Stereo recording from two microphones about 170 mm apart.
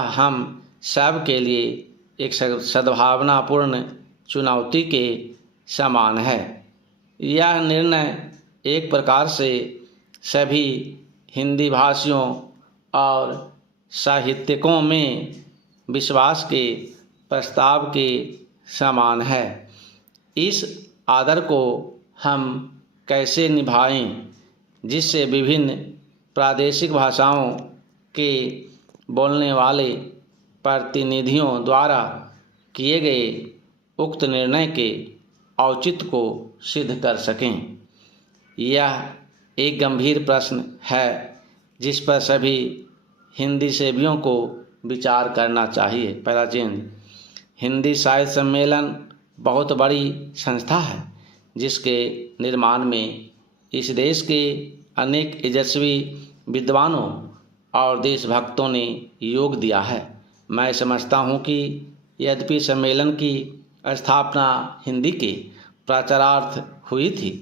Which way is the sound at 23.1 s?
30° right (ahead or behind).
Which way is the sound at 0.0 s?
30° right (ahead or behind).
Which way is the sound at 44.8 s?
20° right (ahead or behind).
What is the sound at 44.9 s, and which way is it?
A man's voice, 25° right (ahead or behind).